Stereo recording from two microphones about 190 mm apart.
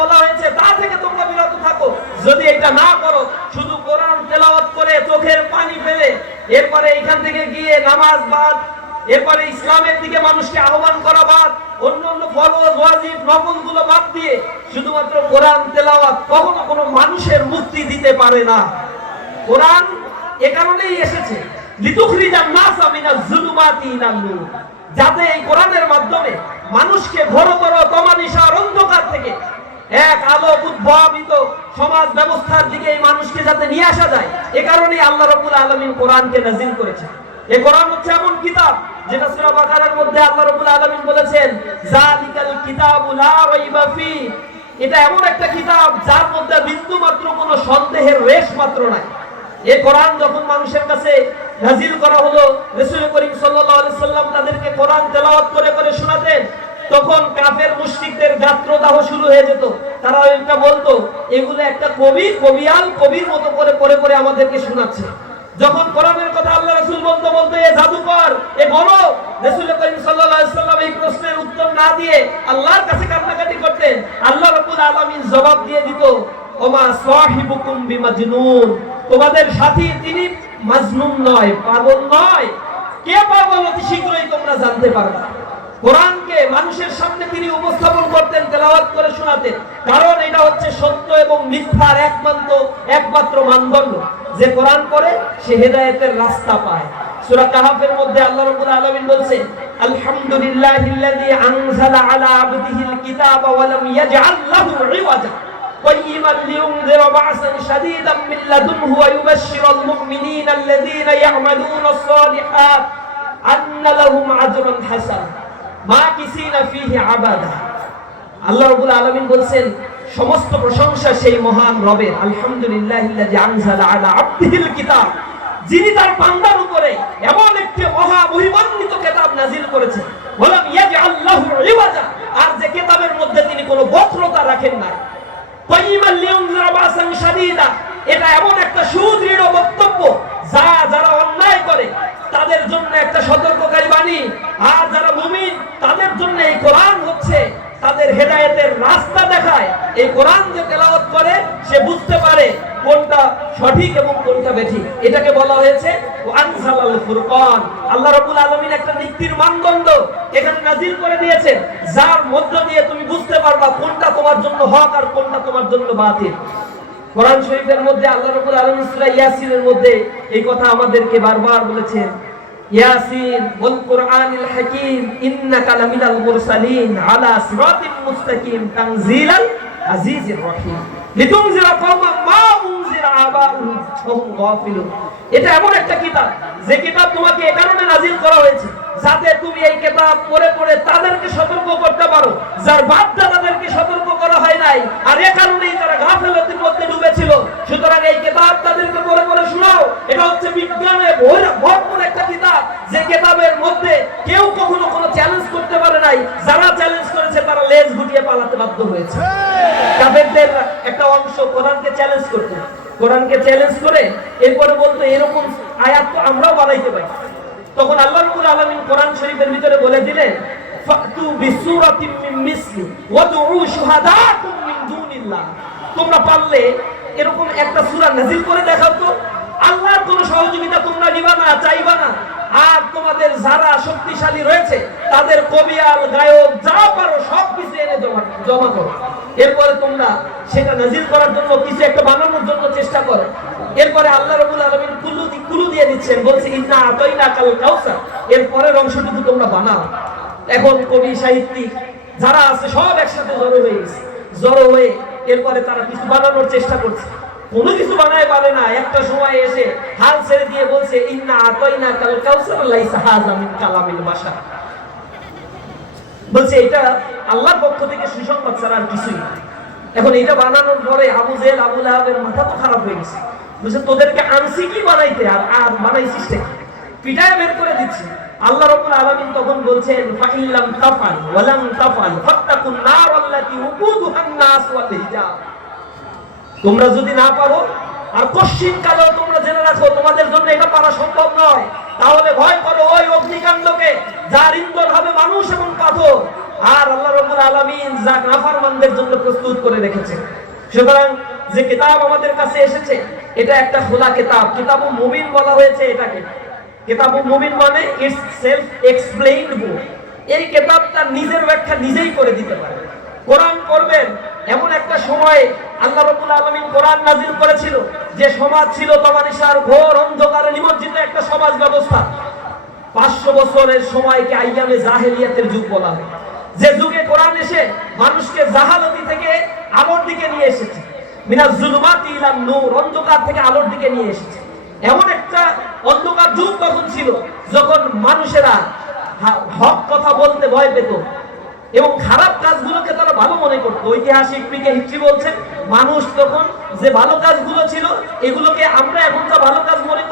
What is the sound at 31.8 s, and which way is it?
A man's voice, 40° right (ahead or behind).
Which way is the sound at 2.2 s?
40° right (ahead or behind).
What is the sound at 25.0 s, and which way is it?
A man's voice, 40° right (ahead or behind).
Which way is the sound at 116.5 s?
40° right (ahead or behind).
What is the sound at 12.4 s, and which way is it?
A man's voice, 35° right (ahead or behind).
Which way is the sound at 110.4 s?
40° right (ahead or behind).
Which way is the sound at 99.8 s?
40° right (ahead or behind).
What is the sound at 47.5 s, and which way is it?
A man's voice, 40° right (ahead or behind).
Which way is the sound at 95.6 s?
40° right (ahead or behind).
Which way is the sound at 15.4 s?
40° right (ahead or behind).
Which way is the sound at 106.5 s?
40° right (ahead or behind).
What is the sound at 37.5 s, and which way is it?
A man's voice, 40° right (ahead or behind).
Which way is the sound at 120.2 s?
35° right (ahead or behind).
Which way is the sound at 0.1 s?
40° right (ahead or behind).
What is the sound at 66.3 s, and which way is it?
A man's voice, 40° right (ahead or behind).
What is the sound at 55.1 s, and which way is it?
A man's voice, 40° right (ahead or behind).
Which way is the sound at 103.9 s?
40° right (ahead or behind).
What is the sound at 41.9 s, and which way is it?
A man's voice, 40° right (ahead or behind).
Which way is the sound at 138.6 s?
40° right (ahead or behind).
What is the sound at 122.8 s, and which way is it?
Speech, 40° right (ahead or behind).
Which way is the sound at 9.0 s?
40° right (ahead or behind).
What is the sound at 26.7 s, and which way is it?
A man's voice, 40° right (ahead or behind).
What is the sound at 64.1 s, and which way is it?
A man's voice, 40° right (ahead or behind).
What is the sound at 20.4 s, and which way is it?
A man's voice, 40° right (ahead or behind).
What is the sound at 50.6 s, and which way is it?
A man's voice, 40° right (ahead or behind).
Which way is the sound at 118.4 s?
40° right (ahead or behind).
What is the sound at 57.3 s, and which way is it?
A man's voice, 40° right (ahead or behind).